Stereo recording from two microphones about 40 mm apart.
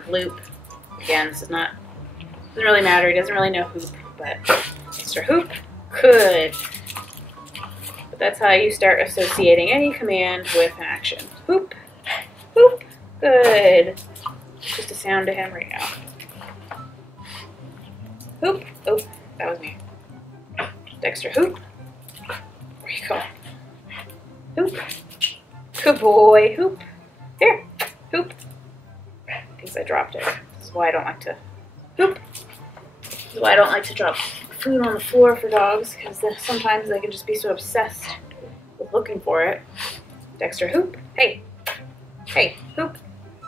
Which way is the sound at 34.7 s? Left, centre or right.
Centre.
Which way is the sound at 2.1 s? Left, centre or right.
Centre.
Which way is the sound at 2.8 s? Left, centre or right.
Centre.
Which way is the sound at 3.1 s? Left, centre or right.
Centre.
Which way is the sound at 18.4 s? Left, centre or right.
Centre.